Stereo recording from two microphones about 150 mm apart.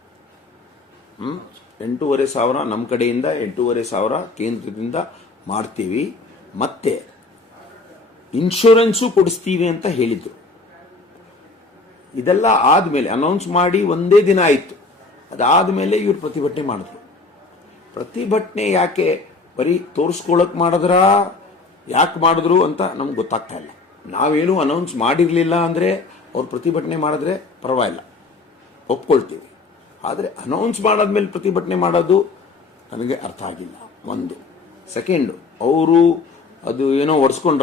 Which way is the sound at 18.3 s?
45° left (ahead or behind).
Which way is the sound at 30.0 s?
45° left (ahead or behind).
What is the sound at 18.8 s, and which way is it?
Speech, 45° left (ahead or behind).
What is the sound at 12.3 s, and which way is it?
Speech, 50° left (ahead or behind).